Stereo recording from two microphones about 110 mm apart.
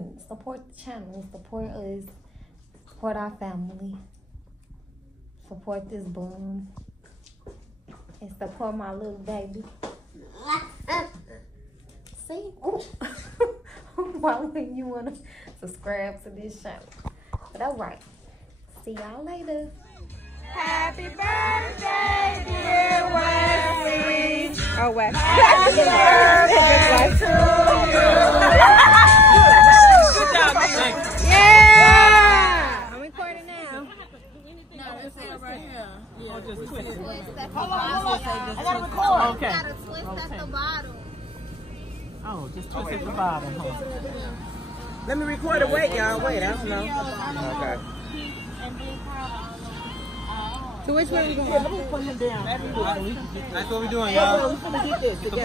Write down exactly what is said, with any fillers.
Support the channel, support us, support our family, support this bum, and support my little baby. See? Why wouldn't you want to subscribe to this channel? But all right. See y'all later. Happy birthday, dear Wesley. Oh, Wesley. Happy birthday to you. Good job, man. Yeah. I'm recording now. No, this is right here. Yeah, oh, just twist it. Hold on, hold on. I gotta record. Okay. You gotta twist okay. at the bottom. Oh, just twist oh, at the bottom. Huh? Let me record it. Wait, y'all. Wait, I don't know. Okay. So which way are we going? Yeah, let me put him down. That's what we're doing, y'all. We're going to get this together.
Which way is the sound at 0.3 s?
5° right (ahead or behind).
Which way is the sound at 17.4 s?
5° right (ahead or behind).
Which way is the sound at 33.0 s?
75° right (ahead or behind).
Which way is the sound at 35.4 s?
90° left.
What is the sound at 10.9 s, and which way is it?
Babbling, 10° right (ahead or behind).